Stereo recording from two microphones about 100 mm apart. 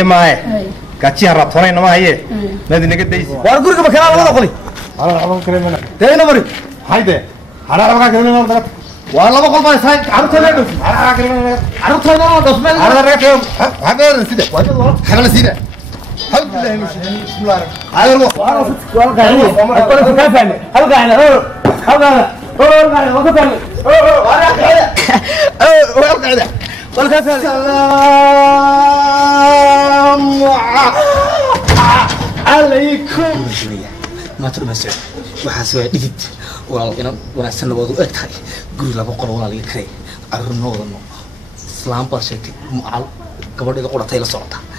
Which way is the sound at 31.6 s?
10° left (ahead or behind).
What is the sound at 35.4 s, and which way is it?
Speech, 10° right (ahead or behind).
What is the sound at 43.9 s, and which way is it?
Speech, 10° right (ahead or behind).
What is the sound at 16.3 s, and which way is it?
A man's voice, 15° left (ahead or behind).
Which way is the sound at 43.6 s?
Centre (ahead or behind).